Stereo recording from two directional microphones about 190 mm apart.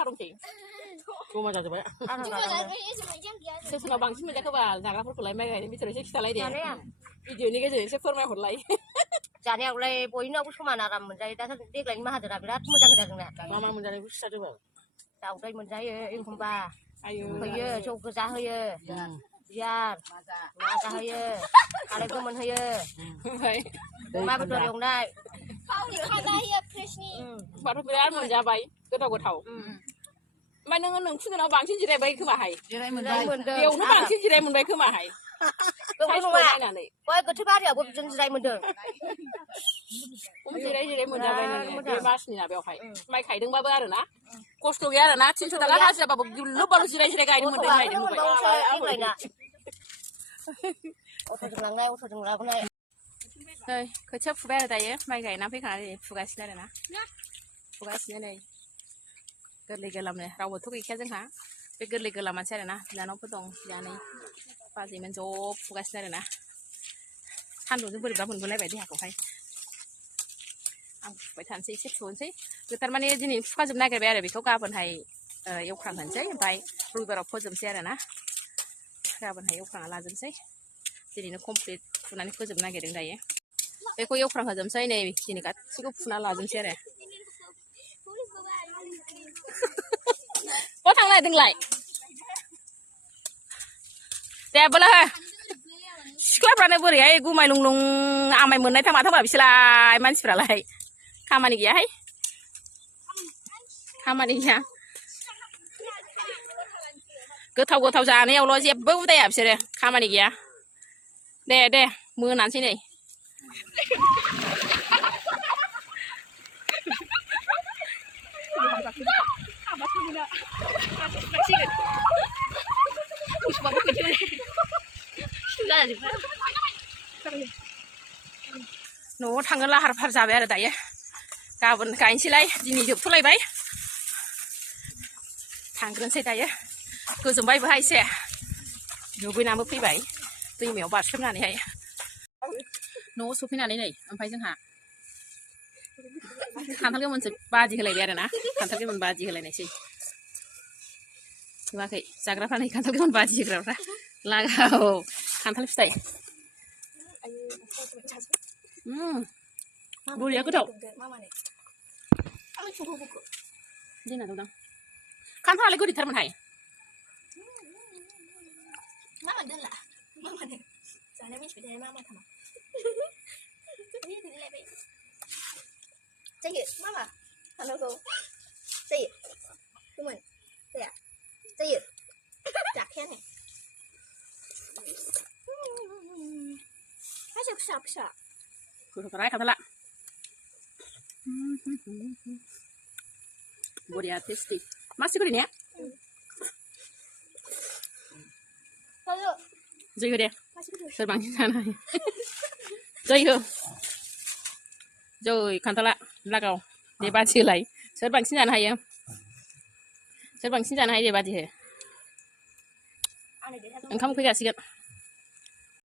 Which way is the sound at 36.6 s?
35° left (ahead or behind).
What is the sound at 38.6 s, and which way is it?
Speech, 40° right (ahead or behind).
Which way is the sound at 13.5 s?
40° right (ahead or behind).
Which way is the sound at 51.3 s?
45° right (ahead or behind).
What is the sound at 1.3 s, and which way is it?
Speech, 40° right (ahead or behind).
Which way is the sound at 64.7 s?
10° right (ahead or behind).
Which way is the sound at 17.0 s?
40° left (ahead or behind).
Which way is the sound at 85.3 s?
10° left (ahead or behind).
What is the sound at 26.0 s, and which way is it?
Speech, 30° right (ahead or behind).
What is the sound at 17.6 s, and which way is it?
A woman's voice, 10° left (ahead or behind).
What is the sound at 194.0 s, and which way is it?
Speech, 10° left (ahead or behind).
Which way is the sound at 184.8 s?
55° right (ahead or behind).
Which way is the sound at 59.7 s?
15° right (ahead or behind).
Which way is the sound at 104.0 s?
20° left (ahead or behind).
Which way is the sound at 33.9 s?
35° left (ahead or behind).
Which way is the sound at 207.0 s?
Centre (ahead or behind).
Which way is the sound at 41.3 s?
10° left (ahead or behind).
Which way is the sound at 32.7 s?
15° left (ahead or behind).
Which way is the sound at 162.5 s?
25° right (ahead or behind).